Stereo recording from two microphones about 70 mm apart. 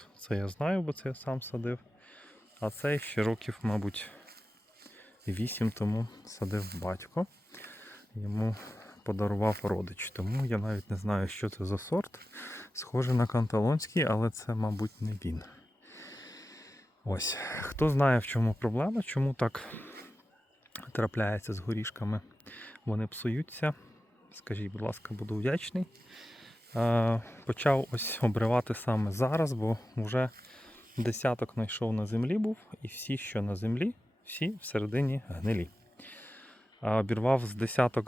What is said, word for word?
Це я знаю, бо це я сам садив. А цей ще років, мабуть, вісім тому садив батько. Йому подарував родич. Тому я навіть не знаю, що це за сорт. Схоже на канталонський, але це, мабуть, не він. Ось. Хто знає, в чому проблема, чому так трапляється з горішками. Вони псуються. Скажіть, будь ласка, буду вдячний. Почав ось обривати саме зараз, бо вже десяток знайшов на землі був. І всі, що на землі, всі всередині гнилі. Обірвав з десяток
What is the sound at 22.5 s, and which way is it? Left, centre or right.
Speech, left.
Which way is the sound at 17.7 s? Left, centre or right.
Left.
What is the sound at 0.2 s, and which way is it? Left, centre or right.
Speech, centre.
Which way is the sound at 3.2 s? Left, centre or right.
Centre.